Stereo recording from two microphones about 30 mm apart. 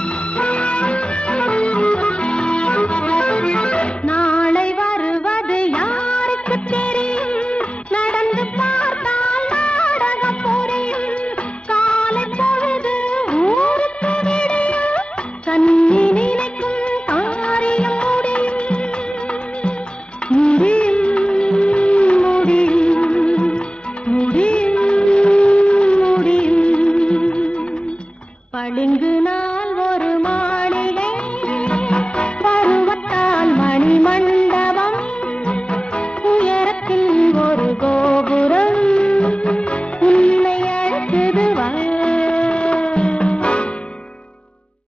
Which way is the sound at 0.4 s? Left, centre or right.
Left.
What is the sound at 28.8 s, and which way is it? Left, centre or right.
Music, left.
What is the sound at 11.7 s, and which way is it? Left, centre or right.
Music of bollywood, left.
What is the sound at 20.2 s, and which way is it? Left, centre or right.
Music, left.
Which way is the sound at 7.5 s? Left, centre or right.
Left.